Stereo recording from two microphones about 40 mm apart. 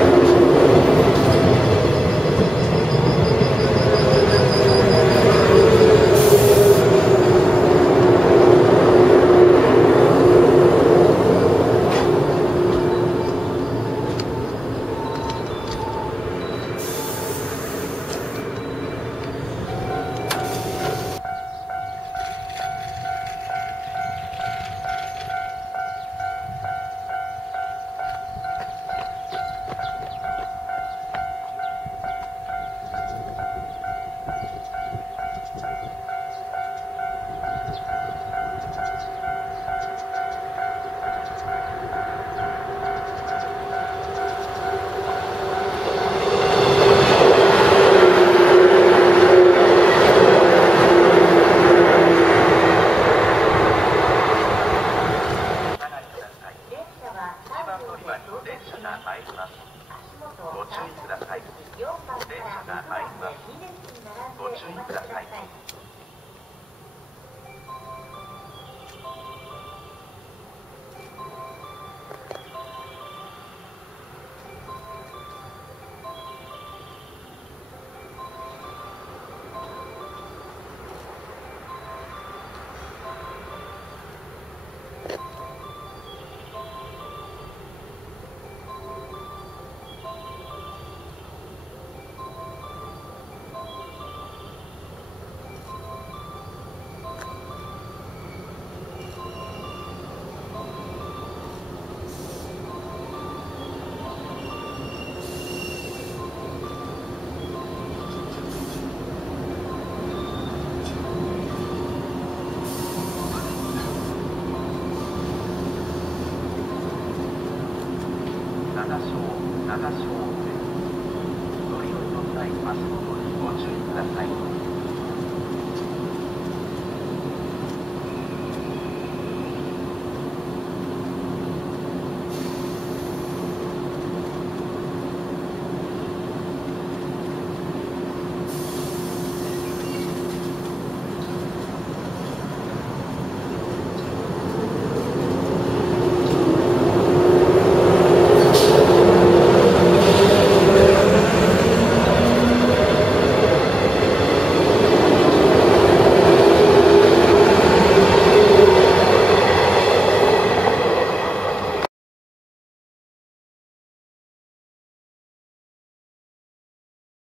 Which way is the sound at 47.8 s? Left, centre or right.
Left.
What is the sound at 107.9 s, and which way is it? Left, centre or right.
Vehicle, centre.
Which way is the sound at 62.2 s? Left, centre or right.
Centre.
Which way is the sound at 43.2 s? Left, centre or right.
Centre.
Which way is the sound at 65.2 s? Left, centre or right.
Centre.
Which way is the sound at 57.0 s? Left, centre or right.
Centre.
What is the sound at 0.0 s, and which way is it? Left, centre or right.
Train, centre.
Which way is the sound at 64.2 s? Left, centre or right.
Centre.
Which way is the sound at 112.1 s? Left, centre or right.
Centre.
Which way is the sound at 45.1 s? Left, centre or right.
Centre.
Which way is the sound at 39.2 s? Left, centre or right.
Centre.